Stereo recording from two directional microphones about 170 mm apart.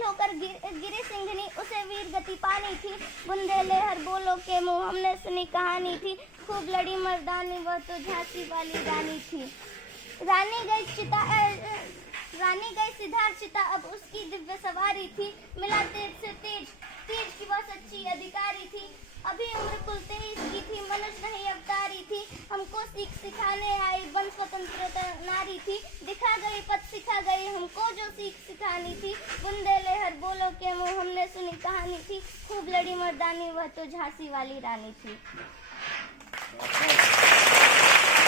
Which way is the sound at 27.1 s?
35° left (ahead or behind).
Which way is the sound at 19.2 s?
30° left (ahead or behind).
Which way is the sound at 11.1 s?
40° left (ahead or behind).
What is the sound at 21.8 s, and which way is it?
Child singing, 25° left (ahead or behind).